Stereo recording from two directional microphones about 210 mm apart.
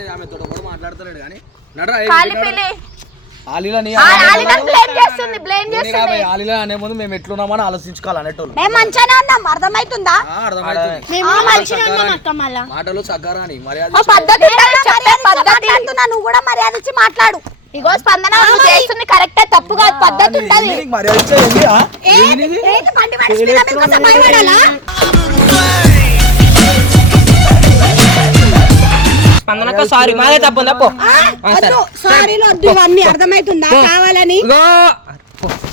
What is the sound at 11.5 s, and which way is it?
Speech, 35° left (ahead or behind).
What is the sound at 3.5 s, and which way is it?
A man's voice, 5° right (ahead or behind).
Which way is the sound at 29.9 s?
35° right (ahead or behind).